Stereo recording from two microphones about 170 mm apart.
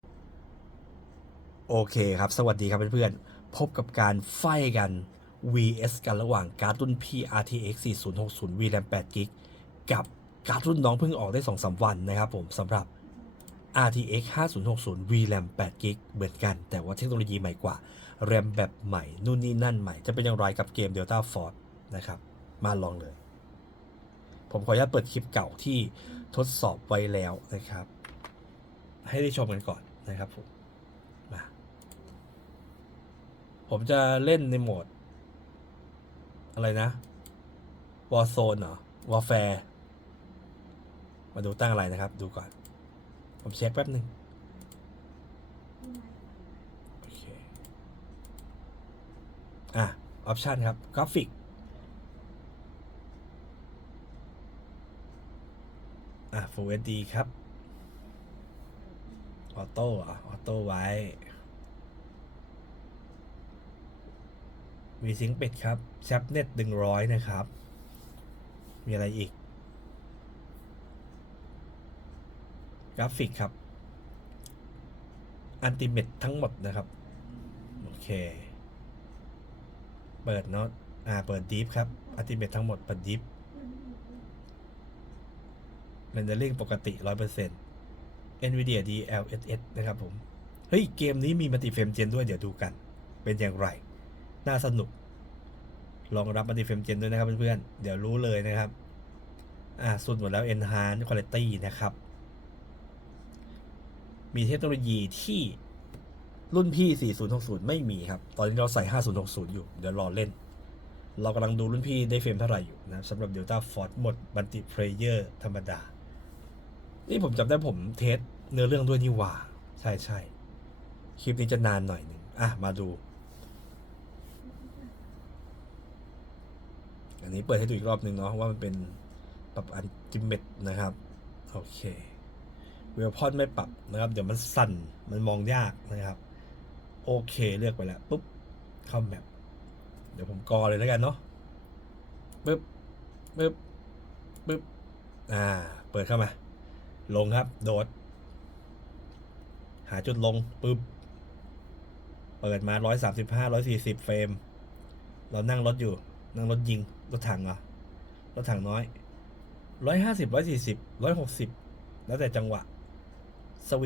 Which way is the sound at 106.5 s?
25° left (ahead or behind).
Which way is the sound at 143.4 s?
35° left (ahead or behind).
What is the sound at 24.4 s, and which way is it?
A man's voice, 25° left (ahead or behind).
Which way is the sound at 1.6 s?
15° left (ahead or behind).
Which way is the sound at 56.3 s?
45° left (ahead or behind).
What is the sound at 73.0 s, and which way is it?
Speech, 40° left (ahead or behind).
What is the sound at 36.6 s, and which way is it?
A man's voice, 35° left (ahead or behind).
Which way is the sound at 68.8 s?
40° left (ahead or behind).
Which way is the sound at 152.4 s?
45° left (ahead or behind).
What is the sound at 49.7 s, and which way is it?
Speech, 30° left (ahead or behind).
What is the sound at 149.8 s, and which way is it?
Speech, 40° left (ahead or behind).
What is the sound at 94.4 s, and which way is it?
Speech, 45° left (ahead or behind).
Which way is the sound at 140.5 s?
35° left (ahead or behind).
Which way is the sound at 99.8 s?
45° left (ahead or behind).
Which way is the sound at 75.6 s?
40° left (ahead or behind).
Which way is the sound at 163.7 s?
45° left (ahead or behind).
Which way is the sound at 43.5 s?
30° left (ahead or behind).